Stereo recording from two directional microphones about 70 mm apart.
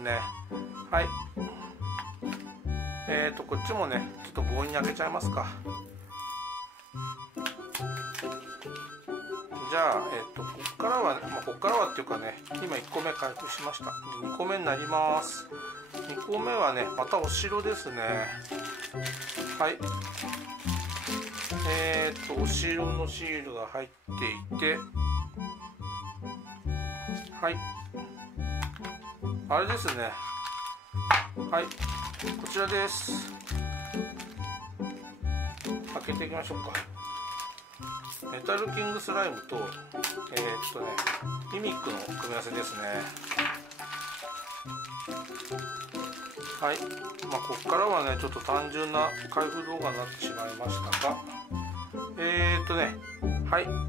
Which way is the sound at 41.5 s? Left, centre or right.
Right.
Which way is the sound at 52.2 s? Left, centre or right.
Right.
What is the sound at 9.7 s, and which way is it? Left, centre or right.
Speech, right.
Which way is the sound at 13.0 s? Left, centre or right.
Right.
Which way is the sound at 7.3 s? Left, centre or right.
Centre.